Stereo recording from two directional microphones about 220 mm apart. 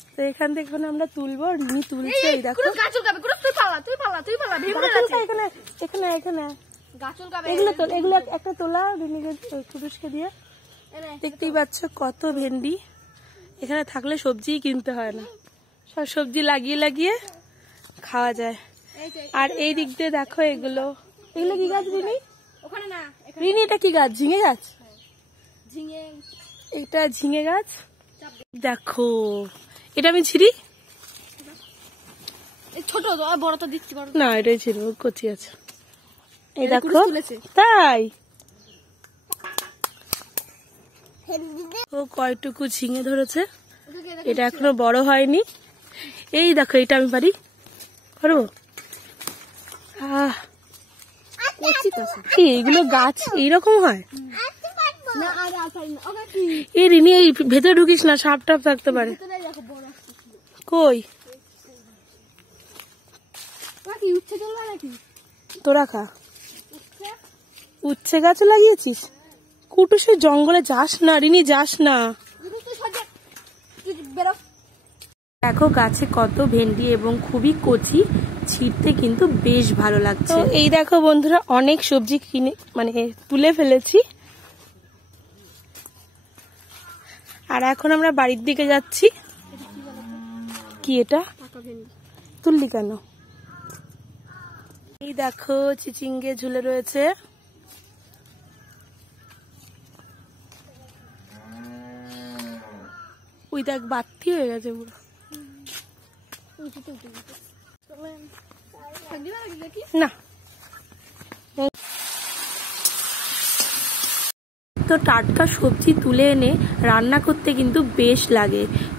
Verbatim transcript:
তো এখান থেকে এখন আমরা তুলবো, রিমি তুলছে। এই দেখো এখানে এখানে এখানে এগুলো তো এগুলো একটা তোলা রিমিকে পুরুষকে দিয়ে। দেখতেই পাচ্ছ কত ভেন্ডি, এখানে থাকলে সবজি কিনতে হয় না, সব সবজি লাগিয়ে লাগিয়ে খাওয়া যায়। আর এই দিক দিয়ে দেখো এগুলো এগুলো কি গাছ রিমি? রিমি এটা কি গাছ? ঝিঙে গাছ। এটা ঝিঙে গাছ। দেখো এটা আমি ছিড়ি, ছোট বড় তো দিচ্ছি না, এটাই ছিল কচি আছে। এই দেখো তাই ও কয়টুকু ঝিঙে ধরেছে, এটা এখনো বড় হয়নি। এই দেখো এটা আমি পারি পারবো। এইগুলো গাছ এইরকম হয়। এই রিমি এই ভেতরে ঢুকিস না, সাপ টাপ থাকতে পারে। কই তোরা খা। উচ্ছে গাছ লাগিয়েছিস? কুটুসের জঙ্গলে যাস না রিনি, যাস না। দেখো গাছে কত ভেন্ডি এবং খুবই কচি, ছিঁড়তে কিন্তু বেশ ভালো লাগছে। এই দেখো বন্ধুরা অনেক সবজি কিনে মানে তুলে ফেলেছি, আর এখন আমরা বাড়ির দিকে যাচ্ছি। কি এটা তুললি কেন? এই দেখো চিচিঙ্গে ঝুলে রয়েছে। ওই দেখ বাতি হয়ে গেছে পুরো। না তো টাটকা সবজি তুলে এনে রান্না করতে কিন্তু বেশ লাগে।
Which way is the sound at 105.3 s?
30° right (ahead or behind).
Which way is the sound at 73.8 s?
20° right (ahead or behind).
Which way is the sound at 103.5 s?
Centre (ahead or behind).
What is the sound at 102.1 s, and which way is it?
Music, 5° left (ahead or behind).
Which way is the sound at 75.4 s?
10° left (ahead or behind).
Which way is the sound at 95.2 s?
5° right (ahead or behind).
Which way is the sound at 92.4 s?
10° right (ahead or behind).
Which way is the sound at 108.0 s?
10° right (ahead or behind).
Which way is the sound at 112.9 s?
Centre (ahead or behind).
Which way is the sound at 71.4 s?
20° right (ahead or behind).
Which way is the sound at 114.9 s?
10° left (ahead or behind).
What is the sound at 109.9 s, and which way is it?
Speech, 10° right (ahead or behind).